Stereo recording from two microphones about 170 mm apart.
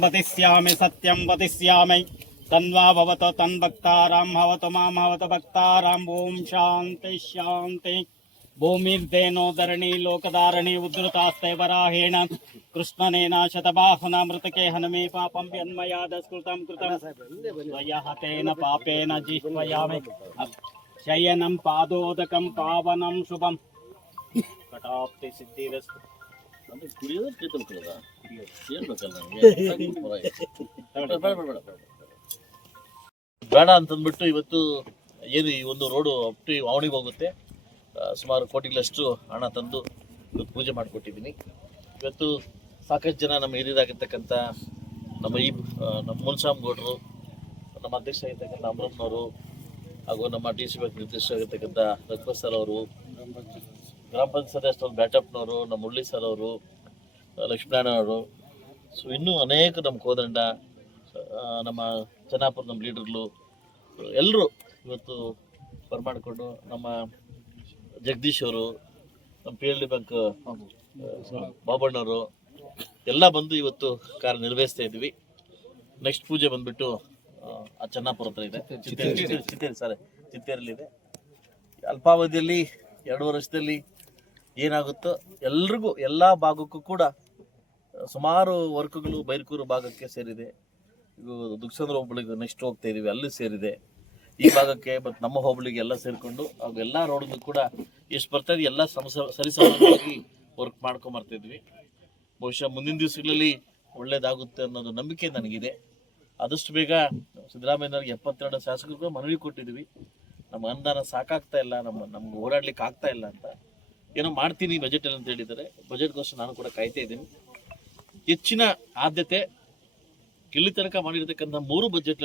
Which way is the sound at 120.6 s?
10° left (ahead or behind).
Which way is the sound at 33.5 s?
10° left (ahead or behind).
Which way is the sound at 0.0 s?
70° left (ahead or behind).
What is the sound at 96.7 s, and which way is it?
Speech, 10° left (ahead or behind).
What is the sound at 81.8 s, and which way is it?
Speech, 5° left (ahead or behind).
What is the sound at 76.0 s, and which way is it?
A man's voice, 10° left (ahead or behind).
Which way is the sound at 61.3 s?
10° left (ahead or behind).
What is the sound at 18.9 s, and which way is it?
Speech, 35° left (ahead or behind).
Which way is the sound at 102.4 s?
15° left (ahead or behind).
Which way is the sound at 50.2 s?
10° left (ahead or behind).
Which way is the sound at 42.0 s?
10° left (ahead or behind).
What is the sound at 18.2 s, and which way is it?
Speech, 45° left (ahead or behind).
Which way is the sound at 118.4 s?
10° left (ahead or behind).